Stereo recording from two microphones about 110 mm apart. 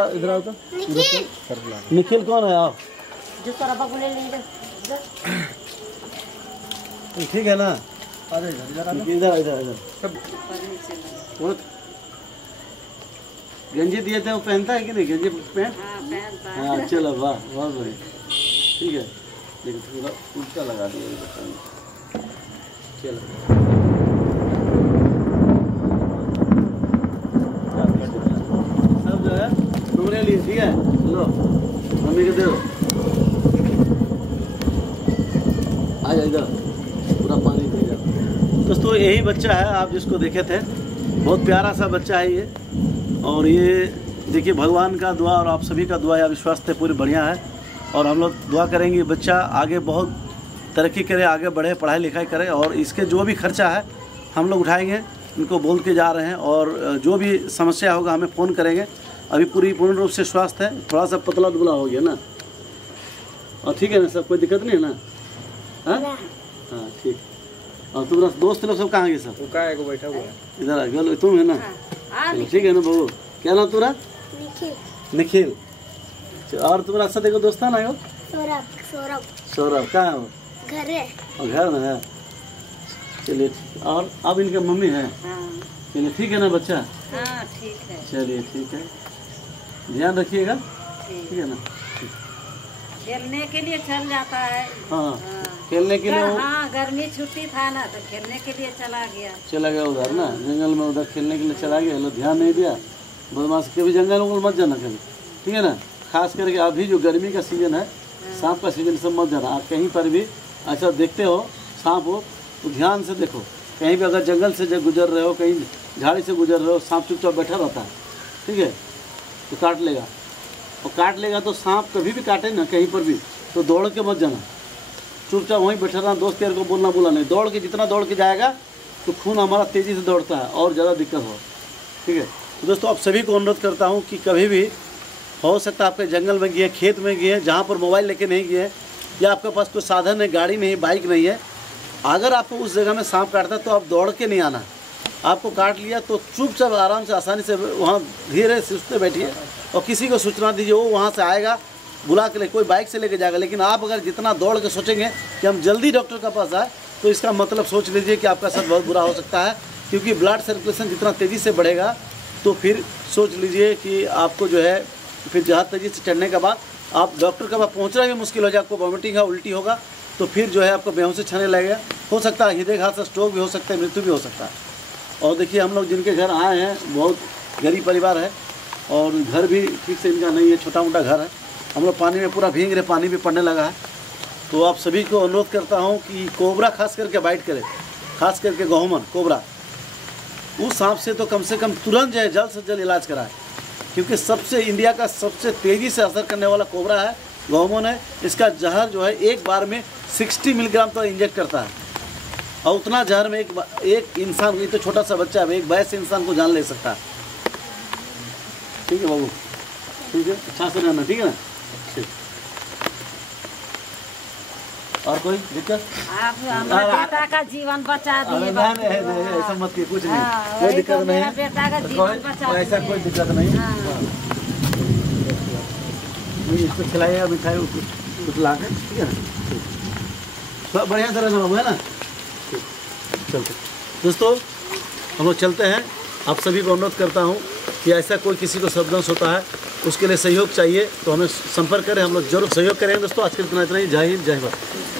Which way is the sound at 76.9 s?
25° right (ahead or behind).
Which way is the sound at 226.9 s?
5° left (ahead or behind).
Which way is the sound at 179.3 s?
5° right (ahead or behind).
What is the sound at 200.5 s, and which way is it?
Speech, 5° right (ahead or behind).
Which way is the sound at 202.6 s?
5° right (ahead or behind).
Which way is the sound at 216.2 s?
15° left (ahead or behind).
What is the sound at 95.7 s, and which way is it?
Speech, 5° left (ahead or behind).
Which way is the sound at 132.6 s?
5° right (ahead or behind).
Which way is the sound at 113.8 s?
Centre (ahead or behind).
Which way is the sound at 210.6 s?
Centre (ahead or behind).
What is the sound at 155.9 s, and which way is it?
Speech, 5° right (ahead or behind).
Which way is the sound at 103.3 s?
Centre (ahead or behind).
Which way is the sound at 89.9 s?
5° left (ahead or behind).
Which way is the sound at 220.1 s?
20° left (ahead or behind).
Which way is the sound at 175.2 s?
5° right (ahead or behind).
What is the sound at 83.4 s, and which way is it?
Speech, 25° right (ahead or behind).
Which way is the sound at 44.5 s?
5° right (ahead or behind).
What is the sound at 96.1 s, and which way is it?
A woman's voice, 15° left (ahead or behind).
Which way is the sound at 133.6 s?
5° right (ahead or behind).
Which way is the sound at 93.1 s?
15° left (ahead or behind).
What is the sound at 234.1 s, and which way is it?
Speech, 5° left (ahead or behind).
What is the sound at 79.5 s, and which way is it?
Speech, 30° right (ahead or behind).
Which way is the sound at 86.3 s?
Centre (ahead or behind).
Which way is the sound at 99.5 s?
Centre (ahead or behind).